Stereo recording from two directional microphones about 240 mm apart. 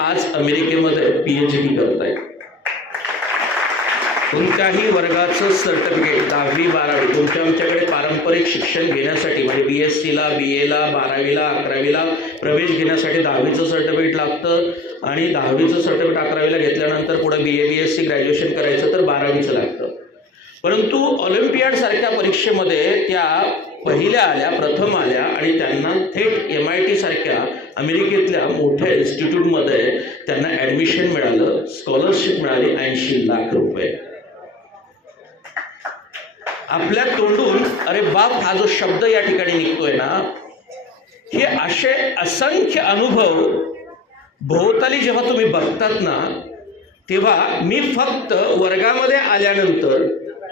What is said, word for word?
आज अमेरिकेमध्ये पीएचडी करतायत. कोणत्याही वर्गाचं सर्टिफिकेट दहावी बारावी तुमच्या आमच्याकडे पारंपरिक शिक्षण घेण्यासाठी म्हणजे बी एस सीला बी एला बारावीला अकरावीला प्रवेश घेण्यासाठी दहावीचं सर्टिफिकेट लागतं आणि दहावीचं सर्टिफिकेट अकरावीला घेतल्यानंतर पुढे बी A B S C graduation करायचं तर बारावीचं लागतं. परंतु ऑलिम्पियाड सारख्या परीक्षेमध्ये त्या पहिल्या आल्या प्रथम आल्या आणि त्यांना थेट एम आय टी सारख्या अमेरिकेतल्या मोठ्या इन्स्टिट्यूटमध्ये त्यांना ॲडमिशन मिळालं. स्कॉलरशिप मिळाली ऐंशी लाख रुपये. आपल्या तोंडून अरे बाप हा जो शब्द या ठिकाणी निघतोय ना, हे असे असंख्य अनुभव भोवताली जेव्हा तुम्ही बघतात ना, तेव्हा मी फक्त वर्गामध्ये आल्यानंतर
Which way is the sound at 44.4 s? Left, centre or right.
Left.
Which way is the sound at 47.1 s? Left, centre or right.
Left.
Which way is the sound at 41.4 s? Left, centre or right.
Left.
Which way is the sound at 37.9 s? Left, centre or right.
Left.